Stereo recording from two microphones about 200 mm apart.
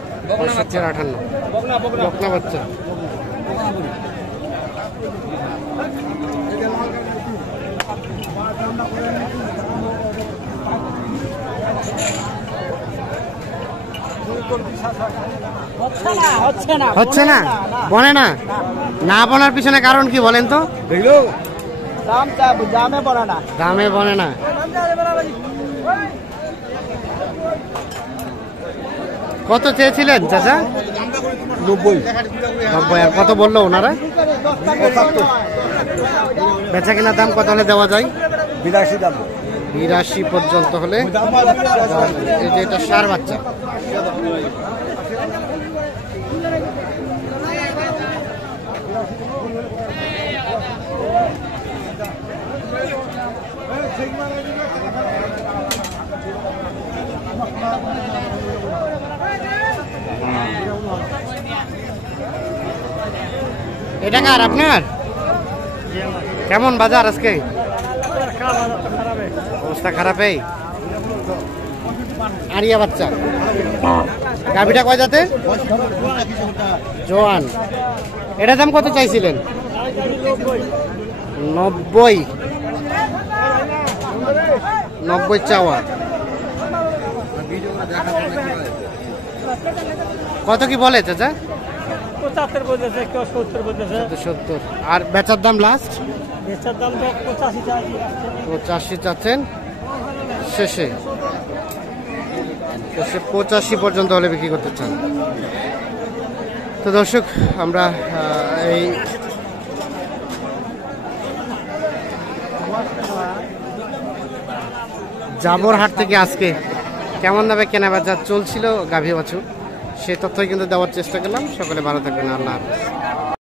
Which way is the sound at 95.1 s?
10° right (ahead or behind).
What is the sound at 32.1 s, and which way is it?
Speech, 60° left (ahead or behind).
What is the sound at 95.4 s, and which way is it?
Speech, 35° right (ahead or behind).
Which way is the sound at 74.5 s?
Centre (ahead or behind).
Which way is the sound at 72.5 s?
Centre (ahead or behind).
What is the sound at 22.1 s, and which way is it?
Speech, 5° right (ahead or behind).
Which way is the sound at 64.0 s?
Centre (ahead or behind).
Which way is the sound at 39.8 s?
Centre (ahead or behind).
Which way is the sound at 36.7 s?
15° right (ahead or behind).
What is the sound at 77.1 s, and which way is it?
Speech, centre (ahead or behind).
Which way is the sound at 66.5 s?
Centre (ahead or behind).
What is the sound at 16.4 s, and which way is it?
A man's voice, 30° right (ahead or behind).